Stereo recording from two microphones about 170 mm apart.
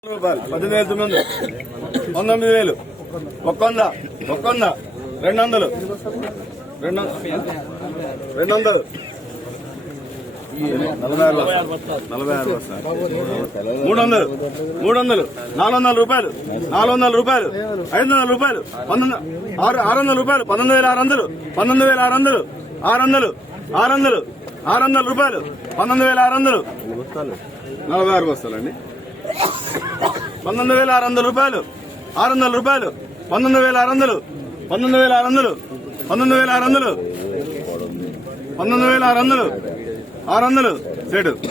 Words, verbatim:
రూపాయలు పద్దెనిమిది వేల తొమ్మిది వందలు పంతొమ్మిది వేలు ఒక్క వంద ఒక్క వంద రెండు వందలు రెండు రెండు వందలు నలభై ఆరు నలభై ఆరు మూడు వందలు మూడు వందలు నాలుగు వందల రూపాయలు నాలుగు వందల రూపాయలు ఐదు వందల రూపాయలు పంతొమ్మిది ఆరు ఆరు వందల రూపాయలు పంతొమ్మిది వేల ఆరు వందలు పంతొమ్మిది వేల ఆరు వందలు ఆరు వందలు ఆరు వందలు ఆరు వందల రూపాయలు పంతొమ్మిది వేల ఆరు వందలు నలభై ఆరు బస్తాలండి పంతొమ్మిది వేల ఆరు వందల రూపాయలు ఆరు వందల రూపాయలు పంతొమ్మిది వేల ఆరు వందలు పంతొమ్మిది వేల ఆరు వందలు పంతొమ్మిది వేల ఆరు వందలు పంతొమ్మిది వేల ఆరు వందలు ఆరు వందలు సేటు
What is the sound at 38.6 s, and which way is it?
A man's voice, centre (ahead or behind).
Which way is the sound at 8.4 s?
20° left (ahead or behind).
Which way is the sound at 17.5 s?
25° left (ahead or behind).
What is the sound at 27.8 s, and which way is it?
A man's voice, 5° left (ahead or behind).